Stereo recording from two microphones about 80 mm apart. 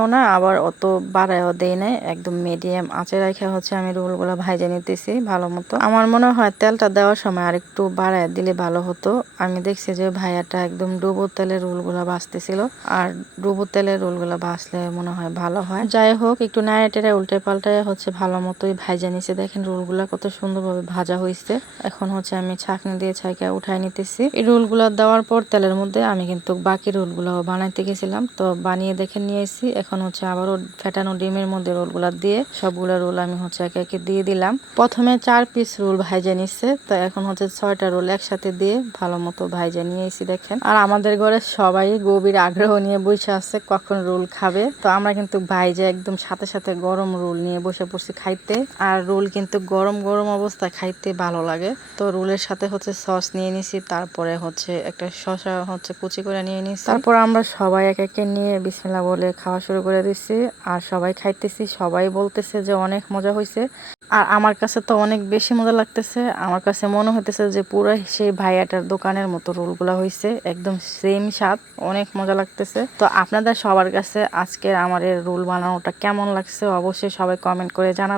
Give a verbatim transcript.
না আবার অত বাড়ায়ও দেই না, একদম মিডিয়াম আঁচে রেখে হচ্ছে আমি রোলগুলো ভাজে নিতেছি ভালো মতো। আমার মনে হয় তেলটা দেওয়ার সময় আর একটু বাড়ায় দিলে ভালো হতো। আমি দেখছি যে ভাইয়াটা একদম ডুবো তেলের রোলগুলো ভাজতেছিল, আর ডুবো তেলের রোলগুলো ভাজলে মনে হয় ভালো হয়। যাই হোক, একটু নাড়ে টেড়ে উল্টে পাল্টায় হচ্ছে ভালো মতোই ভাজে নিছে। দেখেন রোলগুলো কত সুন্দরভাবে ভাজা হয়েছে। এখন হচ্ছে আমি ছাঁকনি দিয়ে ছাইকা উঠাই নিতেছি। এই রোলগুলো দেওয়ার পর তেলের মধ্যে আমি কিন্তু বাকি রোলগুলো বানাইতে গেছিলাম, তো বানিয়ে দেখে নিয়ে এসেছি। এখন হচ্ছে আবারও ফেটানো ডিমের মধ্যে রোলগুলো দিয়ে সবগুলো রোল আমি হচ্ছে একে একে দিয়ে দিলাম। প্রথমে চার পিস রোল ভাইজা নিচ্ছে, তো এখন হচ্ছে ছয়টা রোল একসাথে দিয়ে ভালো মতো ভাইজা নিয়ে এসেছি দেখেন। আর আমাদের ঘরে সবাই গভীর আগ্রহ নিয়ে বসে আছে কখন রোল খাবে। তো আমরা কিন্তু ভাইজা একদম সাথে সাথে গরম রোল নিয়ে বসে পড়ছি খাইতে। আর রোল কিন্তু গরম গরম অবস্থায় খাইতে ভালো লাগে। তো রোলের সাথে হচ্ছে সস নিয়ে নিছি, তারপরে হচ্ছে একটা শসা হচ্ছে কুচি করে নিয়ে নিছি। তারপর আমরা সবাই এক একে নিয়ে বিসমিল্লাহ বলে খাওয়া শুরু করে দিচ্ছি। আর সবাই খাইতেছি, সবাই বলতেছে যে অনেক মজা হয়েছে। আর আমার কাছে তো অনেক বেশি মজা লাগতেছে। আমার কাছে মনে হইতেছে যে পুরো সেই ভাইয়াটার দোকানের মতো রোলগুলা হয়েছে, একদম সেম স্বাদ, অনেক মজা লাগতেছে। তো আপনাদের সবার কাছে আজকের আমার এই রোল বানানোটা কেমন লাগছে অবশ্যই সবাই কমেন্ট করে জানাবেন।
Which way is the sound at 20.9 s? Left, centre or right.
Right.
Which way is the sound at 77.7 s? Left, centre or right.
Right.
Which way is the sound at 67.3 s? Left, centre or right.
Centre.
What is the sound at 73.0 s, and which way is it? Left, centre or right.
A woman's voice, centre.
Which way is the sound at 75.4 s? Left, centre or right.
Centre.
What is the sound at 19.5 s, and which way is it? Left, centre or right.
Speech, right.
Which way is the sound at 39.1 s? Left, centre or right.
Right.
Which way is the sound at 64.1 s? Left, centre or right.
Right.